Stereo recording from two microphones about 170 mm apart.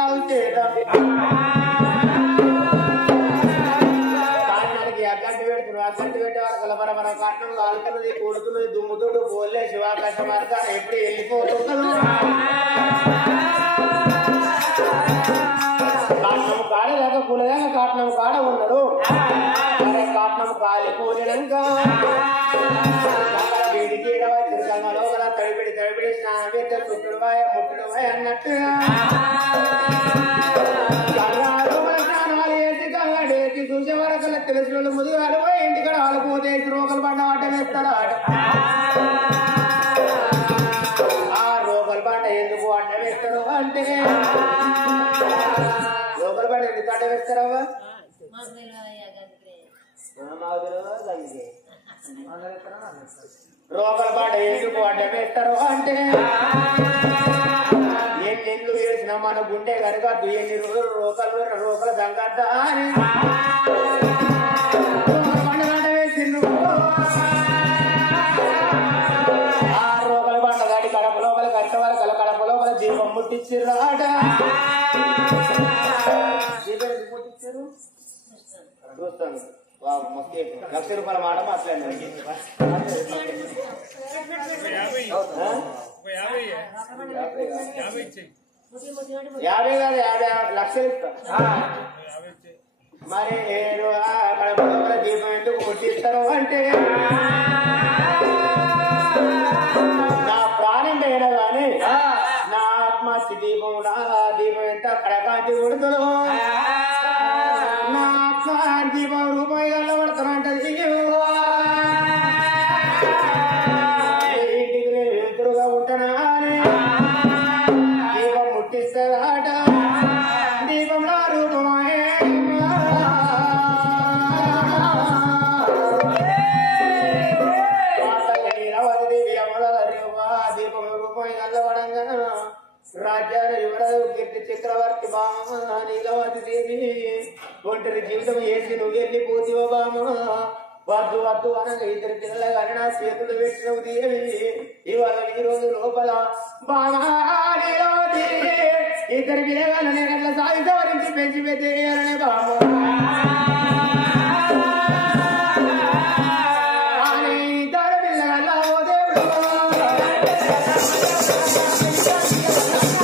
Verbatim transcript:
అసంటి పెట్టే వరకు మన మన కట్నంలో అలకన్నది కొడుతున్నది దుమ్ముతోడు పోలే శివాకాశ మార్గాన్ని ఎప్పుడు వెళ్ళిపోతుందో కాట్నం కాడలేక కులలేక కాట్నం కాడ ఉన్నాడు. అరే కాట్నం కాలిపోయినాక వీడికి తిరుగంగలో గల తడిపిడి తడిపిడి స్నానం చేస్తే చుట్టుడు బాయ్ ముట్టుడు బాయ్ అన్నట్టు చూసే వరకు తెలిసిన వాళ్ళు ముందు వాడిపోయి ఇంటికాడ ఆలిపోతే రోగలు బండ ఆట వేస్తాడు. ఆ రోగలు బండ ఎందుకు అడ్డ వేస్తాడు అంటే రోగలు బండ ఎందుకు అడ్డ వేస్తారవ్వా రోగల బండ ఎందుకు అడ్డ వేస్తారు అంటే ఎన్నెళ్ళు వేసిన మన గుండె కనుక ఎన్ని రోజులు రోకలు రోకలు దంగద్దా అని బండ గంట వేసిండ్రు. ఆ రోకల బండ గాడి కడప లోపల కట్ట వరకు కడప లోపల దీపం ముట్టించారు ఆట దీపం ముట్టించారు చూస్తాను లక్ష రూపాయల మాట మాట్లాడినారు. యాభై కాదు యాభై లక్షలు ఇస్తా. మరి ఏడు అక్కడ దీపం ఎందుకు ముట్టిస్తారు అంటే నా ప్రాణం అయినా కానీ నా ఆత్మహత్య దీపం దీపం ఎంత కడకాంతి కొడుతుందో నా ఆత్మహత్య దీపం రూపాయలు పడతానంటది. ఇంటికి నేను ఎదురుగా ఉంటానా అని దీపం ముట్టిస్తాట దీపంలో రూపమే దీపం రూపాయి కల్లవడంగా రాజ్యాల యువరాజు కీర్తి చక్రవర్తి బామ నీలవతి దేవి ఒంటరి జీవితం వేసి నువ్వు వెళ్ళిపోతివో బామ వద్దు వద్దు అనగా ఇద్దరు పిల్లల కానీ నా చేతులు పెట్టినవు దేవి ఇవాళ ఈ రోజు లోపల బామా నీలవతి ఇద్దరు పిల్లగానే గట్ల సాగి సవరించి పెంచి పెద్దనే బామ ఇద్దరు పిల్లగల్లా ఓ దేవుడు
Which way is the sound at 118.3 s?
25° right (ahead or behind).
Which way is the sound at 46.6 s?
25° right (ahead or behind).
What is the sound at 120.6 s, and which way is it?
Music, 25° right (ahead or behind).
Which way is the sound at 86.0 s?
60° left (ahead or behind).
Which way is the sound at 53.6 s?
25° right (ahead or behind).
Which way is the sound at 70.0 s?
25° right (ahead or behind).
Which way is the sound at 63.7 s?
40° right (ahead or behind).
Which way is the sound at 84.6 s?
60° left (ahead or behind).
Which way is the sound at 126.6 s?
5° right (ahead or behind).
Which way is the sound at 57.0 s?
45° right (ahead or behind).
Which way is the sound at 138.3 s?
30° right (ahead or behind).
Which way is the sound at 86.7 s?
35° right (ahead or behind).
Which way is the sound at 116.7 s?
40° right (ahead or behind).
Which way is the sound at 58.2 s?
30° right (ahead or behind).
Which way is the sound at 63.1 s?
35° right (ahead or behind).